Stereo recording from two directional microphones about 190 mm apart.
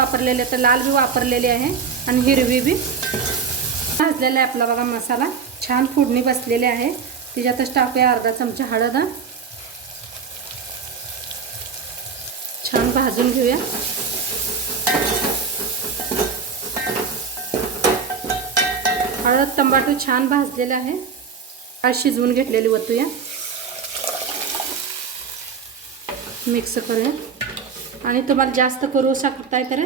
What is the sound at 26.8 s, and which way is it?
A woman's voice, 50° right (ahead or behind).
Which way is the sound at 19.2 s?
45° right (ahead or behind).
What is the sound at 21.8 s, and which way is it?
A woman's voice, 55° right (ahead or behind).